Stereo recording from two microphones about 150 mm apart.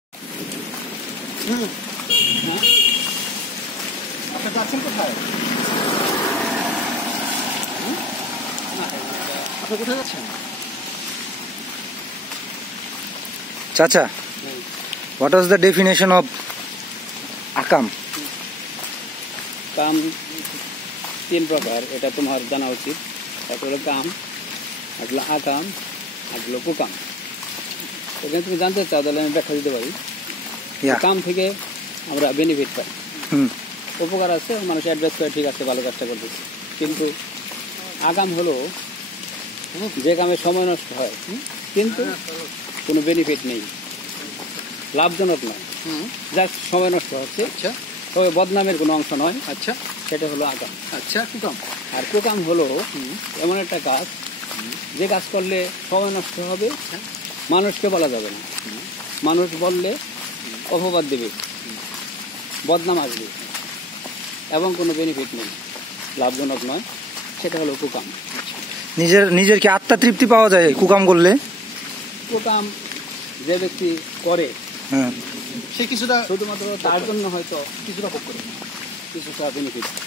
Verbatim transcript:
হুম আপনি যাচ্ছেন কোথায়? আপনি কোথায় যাচ্ছেন? চাচা, what was the definition of আকাম? কাম তিন প্রকার, এটা তোমার জানা উচিত। একটা হলো কাম, একটা হলো আকাম, একটা হলো কুকাম। এখানে তুমি জানতে চাও তাহলে আমি ব্যাখ্যা দিতে পারি। কাম থেকে আমরা বেনিফিট পাই, উপকার আছে, মানুষ অ্যাডভাইস করে ঠিক আছে ভালো কাজটা করতেছে। কিন্তু আকাম হলো যে কামে সময় নষ্ট হয় কিন্তু কোনো বেনিফিট নেই, লাভজনক নয়, যার সময় নষ্ট হচ্ছে, তবে বদনামের কোনো অংশ নয়। আচ্ছা, সেটা হলো আকাম। আচ্ছা, কুকাম। আর কুকাম হলো এমন একটা কাজ যে কাজ করলে সময় নষ্ট হবে, মানুষকে বলা যাবে না, মানুষ বললে অপবাদ দেবে, বদনাম আসবে এবং কোনো বেনিফিট নেই, লাভজনক নয়, সেটা হলো কুকাম। নিজের নিজের কি আত্মা তৃপ্তি পাওয়া যায় কুকাম করলে? কুকাম যে ব্যক্তি করে সে কিছুটা শুধুমাত্র তার জন্য হয়তো কিছুটা ভোগ করে, কিছুটা বেনিফিট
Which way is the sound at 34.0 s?
55° left (ahead or behind).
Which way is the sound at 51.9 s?
60° left (ahead or behind).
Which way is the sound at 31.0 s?
70° left (ahead or behind).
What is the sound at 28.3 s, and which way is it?
Speech, 65° left (ahead or behind).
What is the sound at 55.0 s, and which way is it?
Speech, 50° left (ahead or behind).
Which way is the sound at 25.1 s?
65° left (ahead or behind).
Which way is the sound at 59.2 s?
50° left (ahead or behind).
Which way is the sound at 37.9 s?
70° left (ahead or behind).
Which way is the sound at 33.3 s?
Centre (ahead or behind).